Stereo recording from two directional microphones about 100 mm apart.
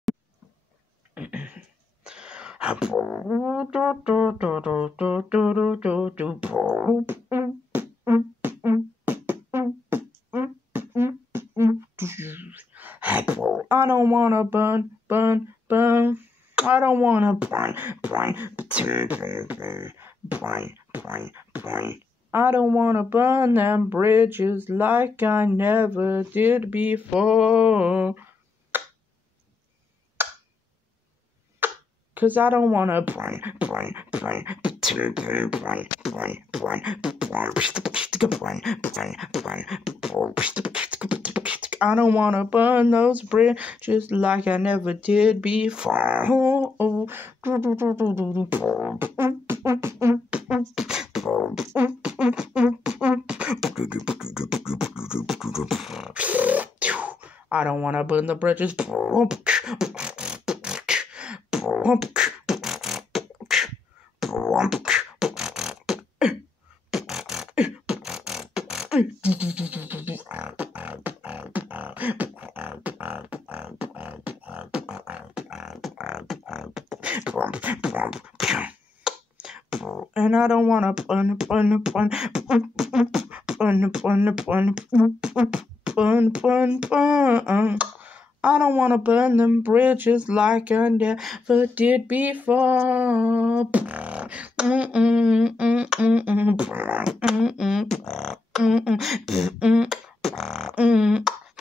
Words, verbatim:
I don't wanna burn, burn, burn. I don't wanna burn, burn, burn, burn, burn, burn. I don't wanna burn them bridges like I never did before. 'Cause I don't wanna burn, burn, burn, burn, burn, burn, burn, burn, burn, burn, burn. I don't wanna burn those bridges like I never did before. I don't wanna burn the bridges. And I don't wanna burn, burn, burn, burn, burn, burn, burn, burn, burn, burn. I don't wanna burn them bridges like I never did before. Mm-mm, mm-mm, mm-mm, mm-mm, mm-mm, mm-mm, mm-mm.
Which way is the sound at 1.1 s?
15° right (ahead or behind).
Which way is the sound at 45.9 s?
20° right (ahead or behind).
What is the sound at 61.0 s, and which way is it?
Beatboxing, 10° right (ahead or behind).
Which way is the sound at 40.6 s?
10° right (ahead or behind).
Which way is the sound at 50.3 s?
5° right (ahead or behind).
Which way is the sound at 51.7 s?
15° right (ahead or behind).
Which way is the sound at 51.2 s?
10° left (ahead or behind).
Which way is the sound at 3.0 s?
5° left (ahead or behind).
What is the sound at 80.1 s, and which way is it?
Speech, 10° right (ahead or behind).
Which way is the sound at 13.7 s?
20° right (ahead or behind).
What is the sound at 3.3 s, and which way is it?
Music, 10° right (ahead or behind).